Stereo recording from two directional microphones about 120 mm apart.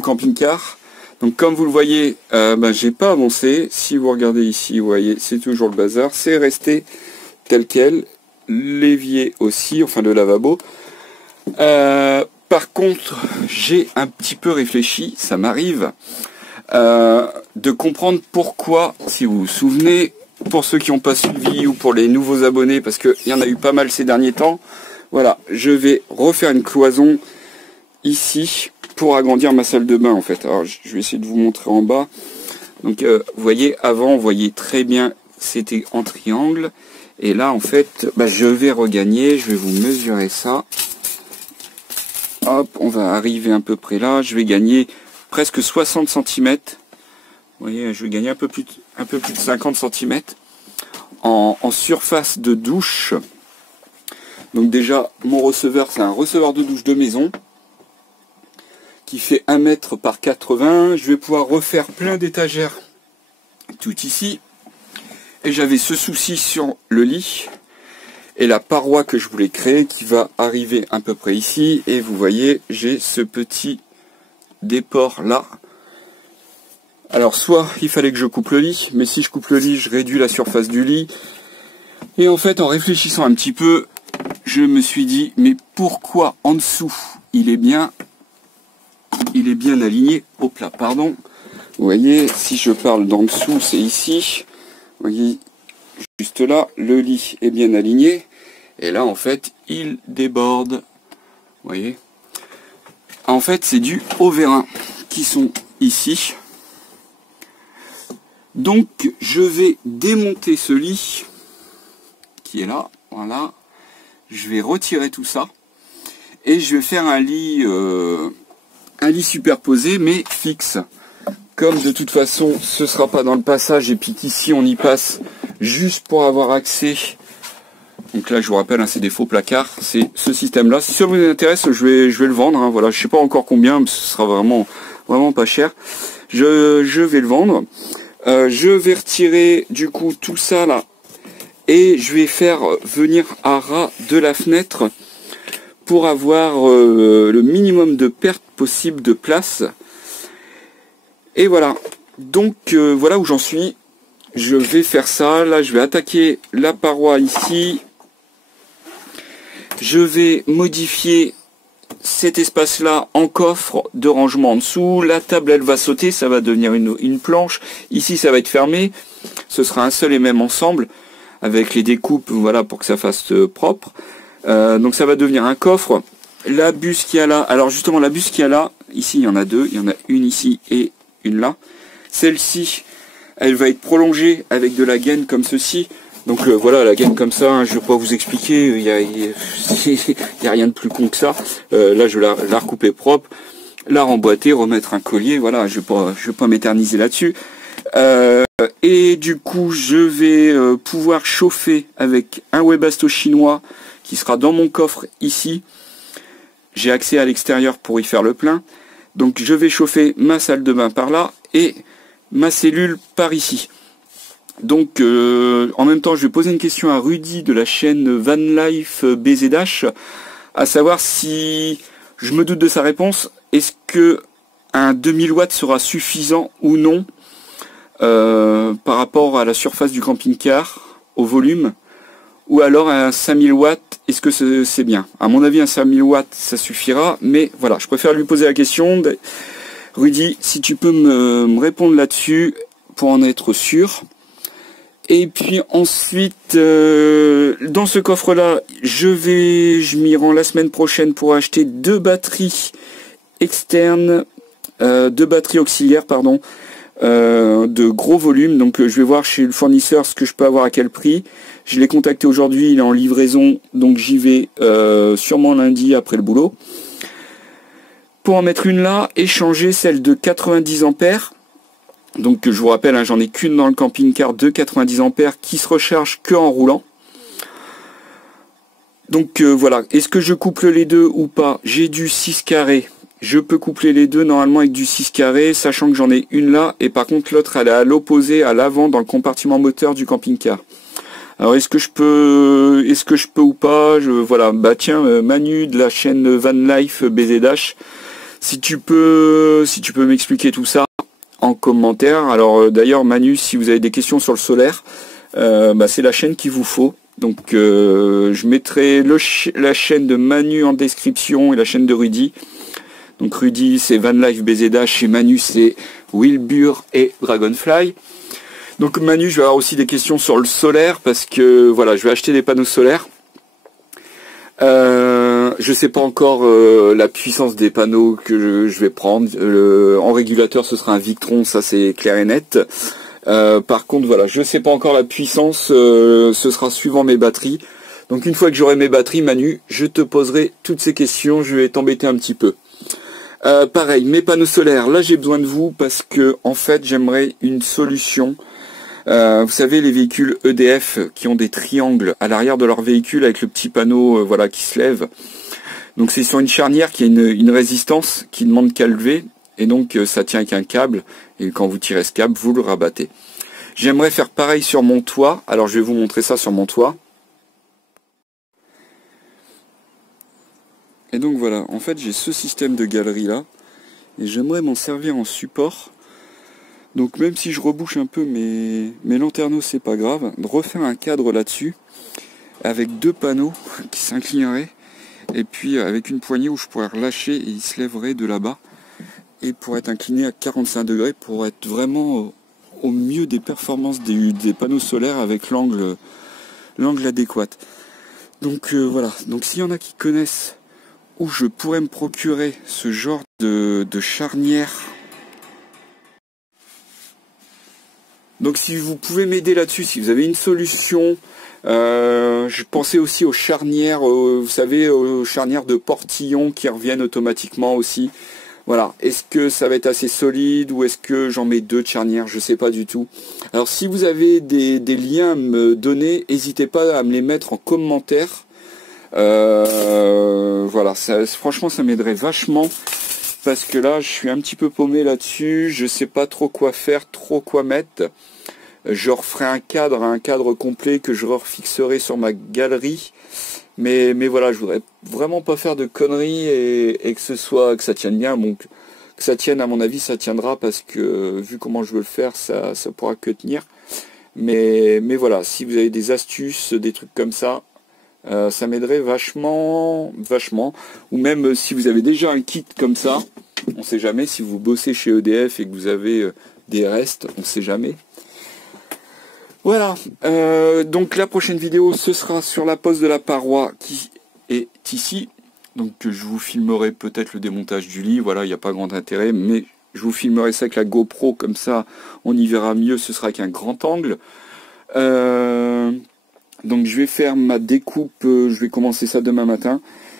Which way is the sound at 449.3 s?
30° left (ahead or behind).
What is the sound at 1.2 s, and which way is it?
A man's voice, 5° left (ahead or behind).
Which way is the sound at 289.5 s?
25° left (ahead or behind).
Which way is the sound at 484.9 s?
5° right (ahead or behind).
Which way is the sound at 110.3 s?
20° right (ahead or behind).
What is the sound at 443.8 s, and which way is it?
Speech, 10° left (ahead or behind).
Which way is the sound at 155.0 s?
Centre (ahead or behind).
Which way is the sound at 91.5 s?
45° right (ahead or behind).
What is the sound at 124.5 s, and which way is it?
Speech, 5° right (ahead or behind).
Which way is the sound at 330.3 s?
50° right (ahead or behind).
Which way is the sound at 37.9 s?
25° right (ahead or behind).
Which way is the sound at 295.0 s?
35° left (ahead or behind).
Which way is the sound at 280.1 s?
10° left (ahead or behind).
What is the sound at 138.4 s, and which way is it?
Speech, 20° left (ahead or behind).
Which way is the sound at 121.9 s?
55° right (ahead or behind).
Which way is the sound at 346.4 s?
30° right (ahead or behind).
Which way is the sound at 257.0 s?
15° left (ahead or behind).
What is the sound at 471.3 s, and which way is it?
Speech, 25° right (ahead or behind).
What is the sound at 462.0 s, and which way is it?
Speech, 55° right (ahead or behind).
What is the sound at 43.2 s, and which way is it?
Speech, 10° right (ahead or behind).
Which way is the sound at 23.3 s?
Centre (ahead or behind).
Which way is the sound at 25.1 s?
40° right (ahead or behind).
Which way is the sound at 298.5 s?
5° left (ahead or behind).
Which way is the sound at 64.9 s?
10° left (ahead or behind).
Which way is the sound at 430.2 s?
40° right (ahead or behind).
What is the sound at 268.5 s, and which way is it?
Speech, 10° right (ahead or behind).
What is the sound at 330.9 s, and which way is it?
Speech, 30° right (ahead or behind).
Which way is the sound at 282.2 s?
10° right (ahead or behind).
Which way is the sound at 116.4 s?
25° left (ahead or behind).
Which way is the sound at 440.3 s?
35° left (ahead or behind).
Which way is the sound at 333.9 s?
75° right (ahead or behind).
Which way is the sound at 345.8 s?
60° right (ahead or behind).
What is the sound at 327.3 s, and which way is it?
Speech, 20° right (ahead or behind).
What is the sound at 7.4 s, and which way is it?
A man's voice, 30° left (ahead or behind).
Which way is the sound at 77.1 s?
45° right (ahead or behind).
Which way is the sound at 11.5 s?
10° left (ahead or behind).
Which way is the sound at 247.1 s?
10° right (ahead or behind).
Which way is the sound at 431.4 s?
10° left (ahead or behind).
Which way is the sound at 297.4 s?
5° right (ahead or behind).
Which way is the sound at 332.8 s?
40° right (ahead or behind).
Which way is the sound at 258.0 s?
20° left (ahead or behind).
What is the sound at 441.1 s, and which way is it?
Speech, 15° left (ahead or behind).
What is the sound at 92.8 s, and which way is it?
Speech, 10° right (ahead or behind).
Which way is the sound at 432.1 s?
30° right (ahead or behind).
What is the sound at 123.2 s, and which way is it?
Speech, 25° right (ahead or behind).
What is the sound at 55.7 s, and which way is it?
Speech, 30° left (ahead or behind).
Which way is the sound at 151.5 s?
15° left (ahead or behind).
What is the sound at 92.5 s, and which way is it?
Speech, 5° left (ahead or behind).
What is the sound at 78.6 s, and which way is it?
Speech, 35° right (ahead or behind).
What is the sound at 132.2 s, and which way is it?
Speech, 5° right (ahead or behind).